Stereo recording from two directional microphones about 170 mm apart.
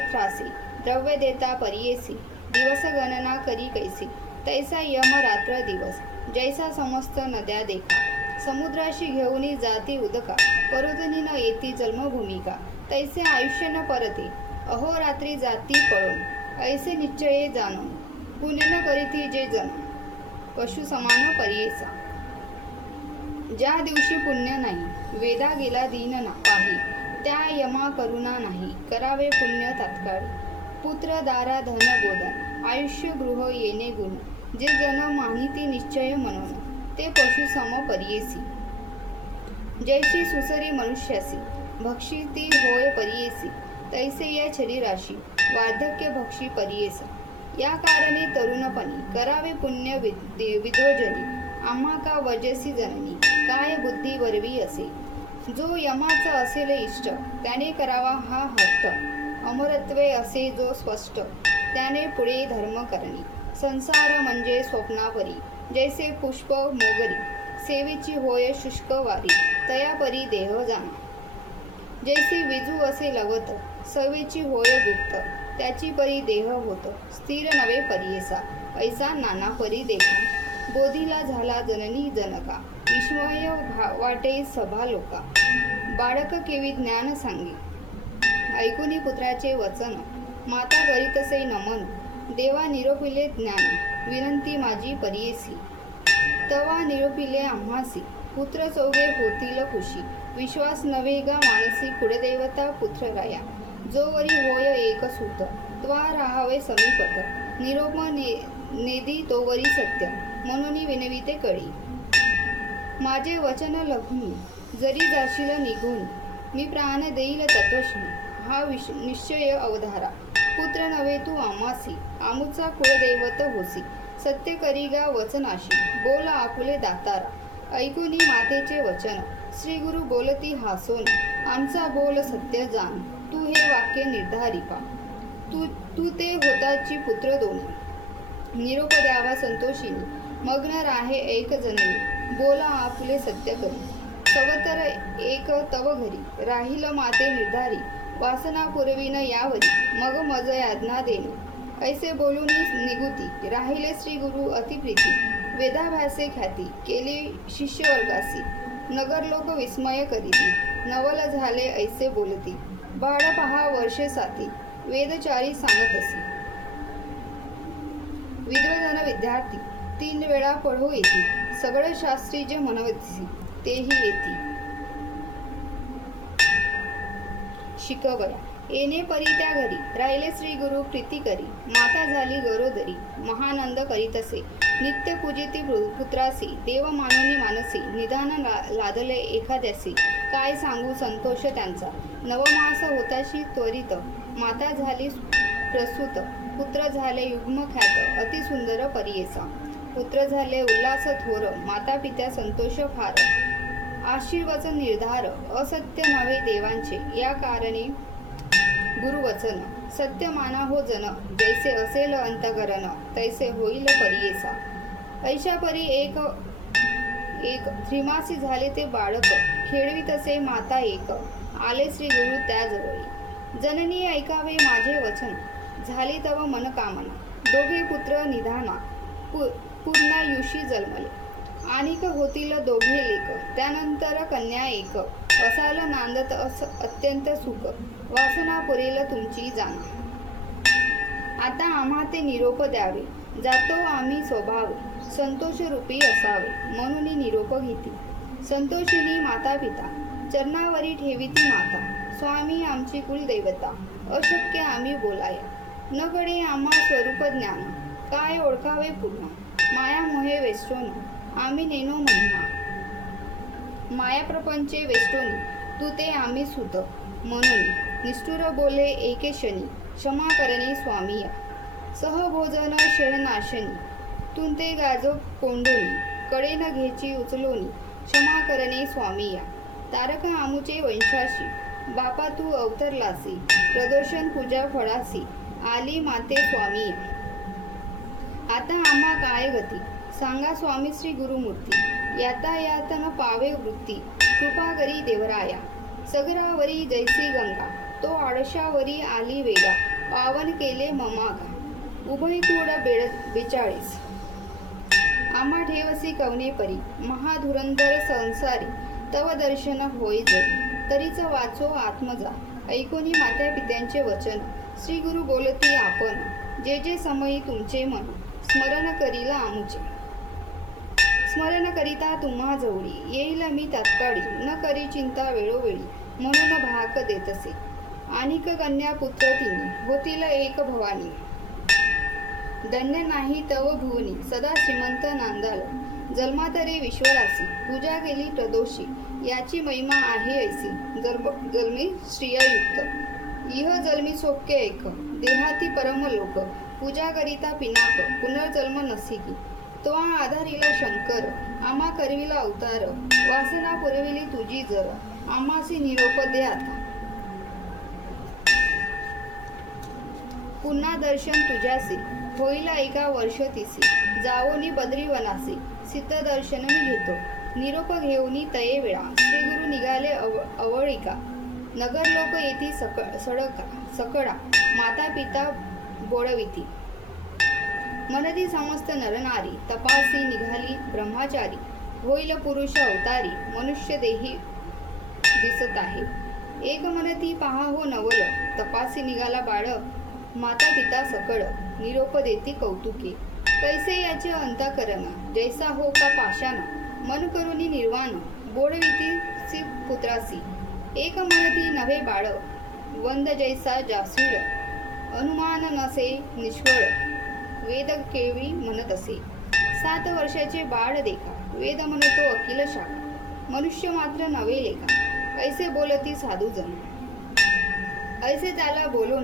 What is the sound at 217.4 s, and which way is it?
A woman's voice, 50° right (ahead or behind).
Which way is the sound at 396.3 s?
50° right (ahead or behind).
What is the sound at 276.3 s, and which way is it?
Speech, 50° right (ahead or behind).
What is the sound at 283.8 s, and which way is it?
A woman's voice, 50° right (ahead or behind).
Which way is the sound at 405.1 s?
50° right (ahead or behind).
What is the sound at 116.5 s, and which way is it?
Speech, 50° right (ahead or behind).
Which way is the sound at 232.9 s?
50° right (ahead or behind).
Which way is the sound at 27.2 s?
50° right (ahead or behind).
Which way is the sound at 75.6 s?
50° right (ahead or behind).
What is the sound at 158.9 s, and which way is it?
Speech, 50° right (ahead or behind).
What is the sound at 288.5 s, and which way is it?
A woman's voice, 50° right (ahead or behind).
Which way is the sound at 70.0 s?
50° right (ahead or behind).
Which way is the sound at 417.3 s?
5° left (ahead or behind).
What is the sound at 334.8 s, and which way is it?
Speech, 55° right (ahead or behind).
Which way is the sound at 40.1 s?
50° right (ahead or behind).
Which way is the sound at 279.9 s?
50° right (ahead or behind).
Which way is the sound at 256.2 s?
50° right (ahead or behind).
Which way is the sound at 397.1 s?
50° right (ahead or behind).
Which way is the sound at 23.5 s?
50° right (ahead or behind).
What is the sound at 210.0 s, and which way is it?
A woman's voice, 50° right (ahead or behind).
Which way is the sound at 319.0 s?
50° right (ahead or behind).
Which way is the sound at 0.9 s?
50° right (ahead or behind).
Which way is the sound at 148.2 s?
50° right (ahead or behind).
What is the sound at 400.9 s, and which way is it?
Speech, 50° right (ahead or behind).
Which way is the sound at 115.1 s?
50° right (ahead or behind).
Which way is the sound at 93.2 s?
50° right (ahead or behind).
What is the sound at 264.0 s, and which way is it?
A woman's voice, 50° right (ahead or behind).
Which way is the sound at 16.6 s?
50° right (ahead or behind).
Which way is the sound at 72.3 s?
50° right (ahead or behind).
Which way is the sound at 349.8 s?
55° right (ahead or behind).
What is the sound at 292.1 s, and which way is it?
A woman's voice, 50° right (ahead or behind).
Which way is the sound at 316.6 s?
50° right (ahead or behind).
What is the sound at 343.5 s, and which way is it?
Speech, 55° right (ahead or behind).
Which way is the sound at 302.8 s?
50° right (ahead or behind).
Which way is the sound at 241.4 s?
55° right (ahead or behind).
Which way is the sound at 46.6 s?
50° right (ahead or behind).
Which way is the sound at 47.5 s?
50° right (ahead or behind).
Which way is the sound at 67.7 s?
50° right (ahead or behind).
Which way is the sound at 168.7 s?
55° right (ahead or behind).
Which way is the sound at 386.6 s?
50° right (ahead or behind).